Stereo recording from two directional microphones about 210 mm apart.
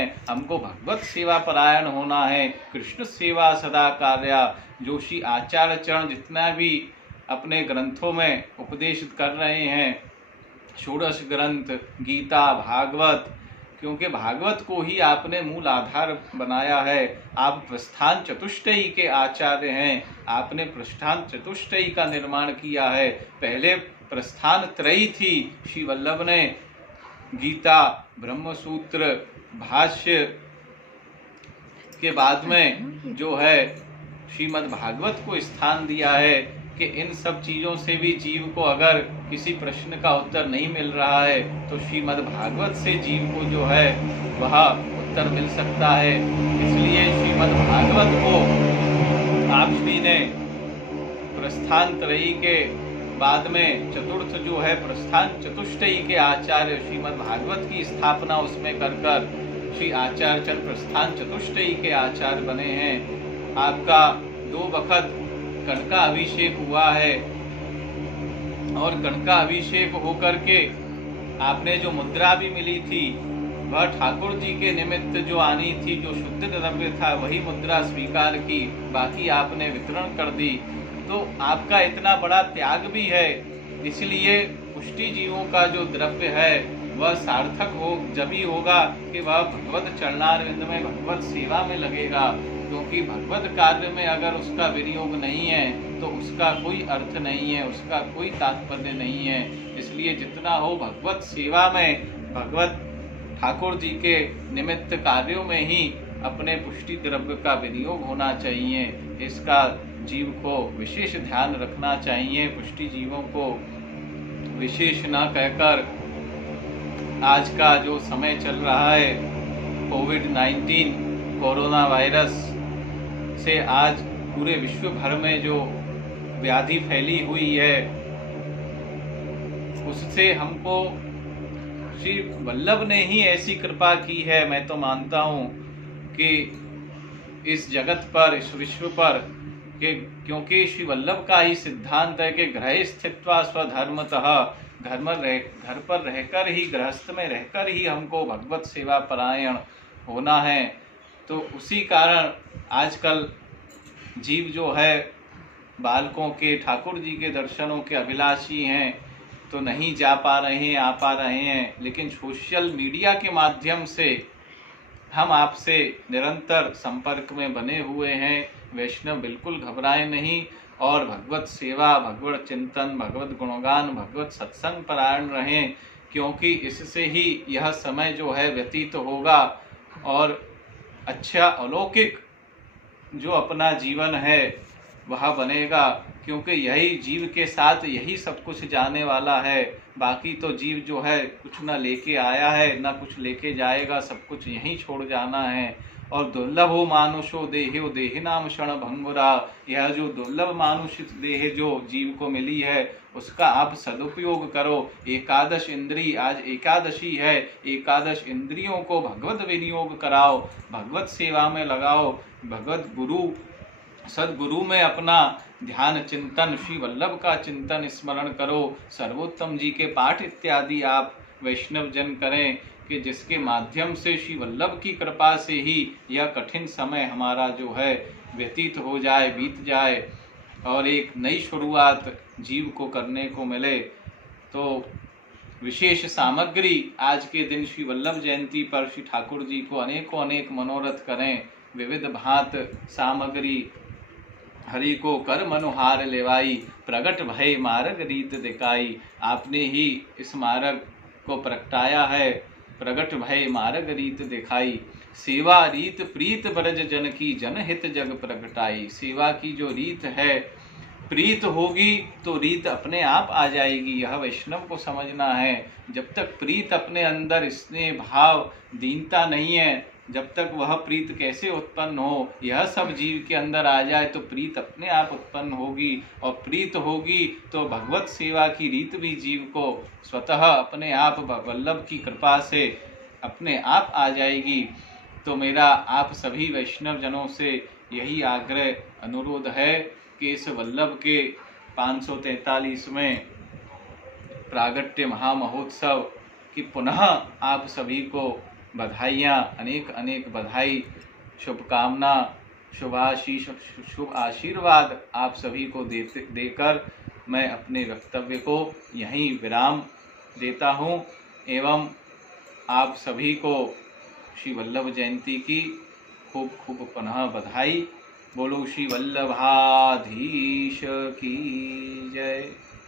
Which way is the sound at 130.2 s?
15° right (ahead or behind).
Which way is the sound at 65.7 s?
20° right (ahead or behind).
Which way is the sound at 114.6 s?
20° right (ahead or behind).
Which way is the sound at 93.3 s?
20° right (ahead or behind).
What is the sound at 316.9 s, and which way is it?
Speech, 15° right (ahead or behind).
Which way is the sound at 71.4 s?
20° right (ahead or behind).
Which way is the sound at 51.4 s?
20° right (ahead or behind).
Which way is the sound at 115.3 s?
20° right (ahead or behind).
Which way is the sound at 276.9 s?
20° right (ahead or behind).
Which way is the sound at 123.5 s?
20° right (ahead or behind).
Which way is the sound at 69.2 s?
20° right (ahead or behind).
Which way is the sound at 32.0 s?
20° right (ahead or behind).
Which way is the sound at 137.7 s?
20° right (ahead or behind).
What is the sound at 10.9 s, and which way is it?
Speech, 15° right (ahead or behind).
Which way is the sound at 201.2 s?
15° right (ahead or behind).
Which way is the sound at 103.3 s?
20° right (ahead or behind).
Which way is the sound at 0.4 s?
15° right (ahead or behind).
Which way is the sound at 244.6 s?
20° right (ahead or behind).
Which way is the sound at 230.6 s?
20° right (ahead or behind).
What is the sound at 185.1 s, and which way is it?
Speech, 15° right (ahead or behind).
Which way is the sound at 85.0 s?
15° right (ahead or behind).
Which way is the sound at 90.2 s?
15° right (ahead or behind).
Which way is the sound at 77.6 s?
20° right (ahead or behind).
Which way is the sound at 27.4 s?
20° right (ahead or behind).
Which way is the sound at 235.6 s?
20° right (ahead or behind).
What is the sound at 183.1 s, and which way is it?
Speech, 15° right (ahead or behind).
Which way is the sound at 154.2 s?
20° right (ahead or behind).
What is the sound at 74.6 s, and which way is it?
A man's voice, 15° right (ahead or behind).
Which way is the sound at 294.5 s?
15° right (ahead or behind).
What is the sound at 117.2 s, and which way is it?
A man's voice, 20° right (ahead or behind).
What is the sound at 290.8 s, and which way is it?
A man's voice, 20° right (ahead or behind).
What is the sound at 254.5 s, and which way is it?
A man's voice, 20° right (ahead or behind).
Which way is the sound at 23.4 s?
20° right (ahead or behind).